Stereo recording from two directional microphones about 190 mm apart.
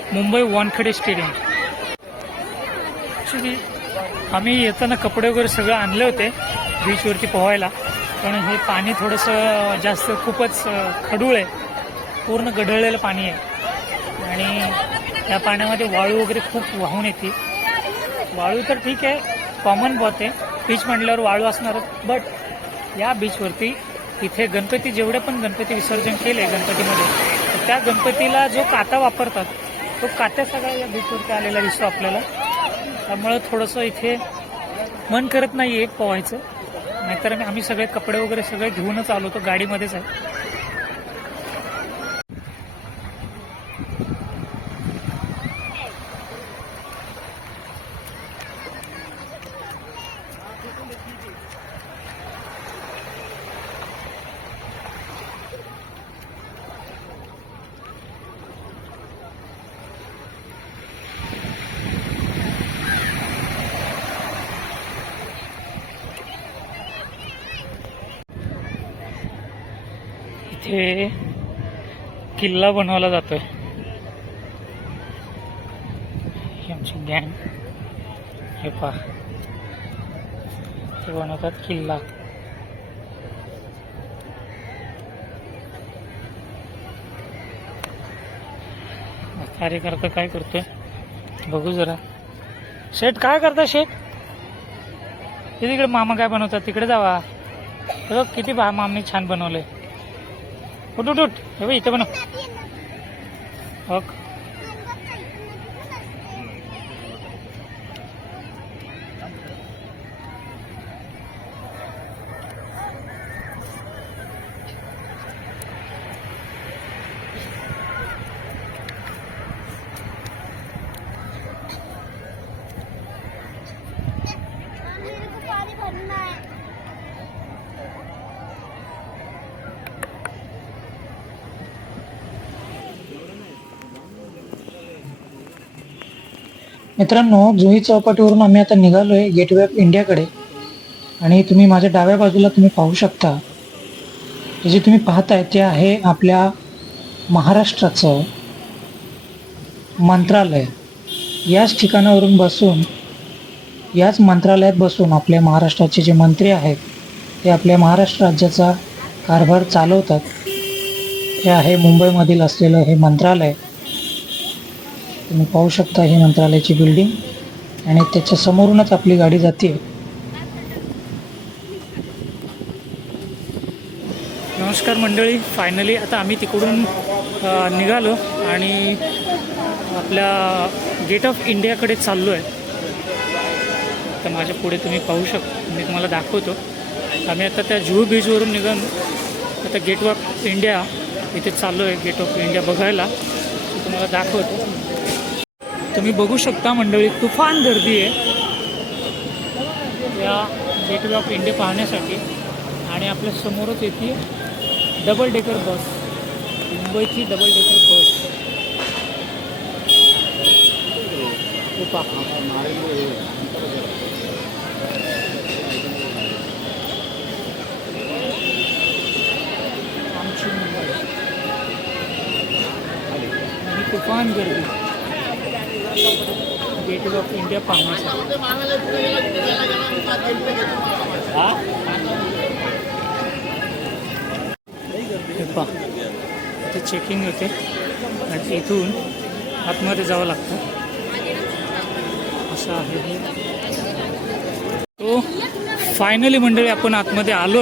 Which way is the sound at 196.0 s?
5° left (ahead or behind).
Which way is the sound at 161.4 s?
Centre (ahead or behind).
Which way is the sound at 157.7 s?
Centre (ahead or behind).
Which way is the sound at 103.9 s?
5° right (ahead or behind).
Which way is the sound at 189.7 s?
5° right (ahead or behind).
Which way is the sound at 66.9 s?
35° left (ahead or behind).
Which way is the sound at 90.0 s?
10° right (ahead or behind).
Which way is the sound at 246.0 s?
5° left (ahead or behind).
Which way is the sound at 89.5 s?
10° right (ahead or behind).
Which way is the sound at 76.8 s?
5° right (ahead or behind).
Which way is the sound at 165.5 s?
Centre (ahead or behind).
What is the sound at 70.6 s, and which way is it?
A man's voice, 5° right (ahead or behind).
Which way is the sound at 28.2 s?
Centre (ahead or behind).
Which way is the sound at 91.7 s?
15° right (ahead or behind).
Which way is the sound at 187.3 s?
10° right (ahead or behind).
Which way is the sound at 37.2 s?
Centre (ahead or behind).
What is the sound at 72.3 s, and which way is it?
A man's voice, 5° right (ahead or behind).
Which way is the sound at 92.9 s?
10° right (ahead or behind).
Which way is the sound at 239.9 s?
10° right (ahead or behind).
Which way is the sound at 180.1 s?
10° right (ahead or behind).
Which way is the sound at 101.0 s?
10° right (ahead or behind).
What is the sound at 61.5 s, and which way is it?
Waves, 70° right (ahead or behind).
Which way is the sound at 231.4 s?
35° right (ahead or behind).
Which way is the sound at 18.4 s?
Centre (ahead or behind).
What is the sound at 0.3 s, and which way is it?
Speech, centre (ahead or behind).